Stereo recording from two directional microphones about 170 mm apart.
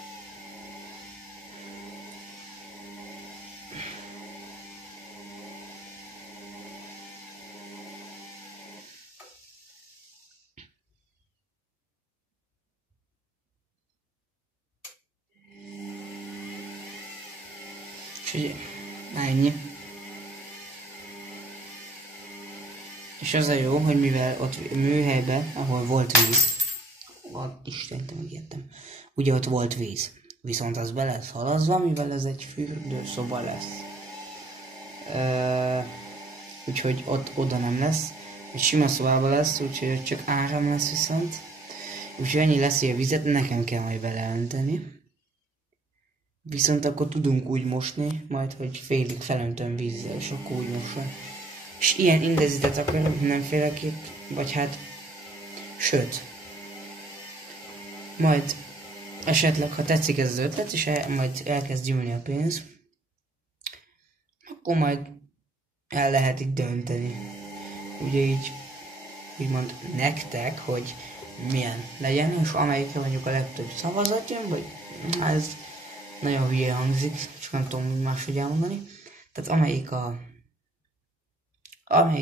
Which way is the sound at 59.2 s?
55° right (ahead or behind).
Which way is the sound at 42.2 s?
50° right (ahead or behind).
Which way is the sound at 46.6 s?
45° right (ahead or behind).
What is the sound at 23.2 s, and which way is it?
Speech, 45° right (ahead or behind).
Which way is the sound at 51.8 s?
55° right (ahead or behind).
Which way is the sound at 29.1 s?
40° right (ahead or behind).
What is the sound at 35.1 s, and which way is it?
Speech, 35° right (ahead or behind).